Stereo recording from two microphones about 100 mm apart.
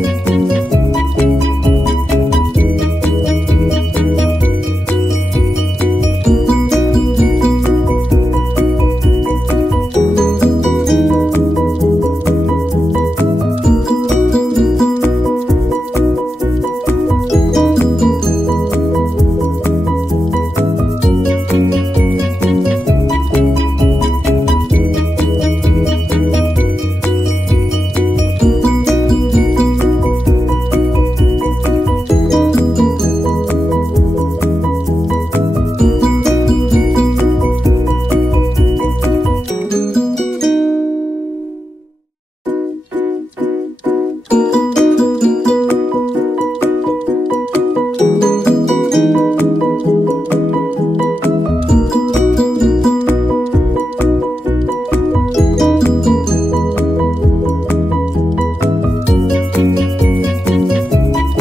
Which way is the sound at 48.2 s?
5° left (ahead or behind).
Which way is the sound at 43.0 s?
20° right (ahead or behind).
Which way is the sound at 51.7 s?
5° left (ahead or behind).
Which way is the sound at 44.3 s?
5° left (ahead or behind).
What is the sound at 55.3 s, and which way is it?
Music, centre (ahead or behind).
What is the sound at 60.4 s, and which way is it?
Music, 5° right (ahead or behind).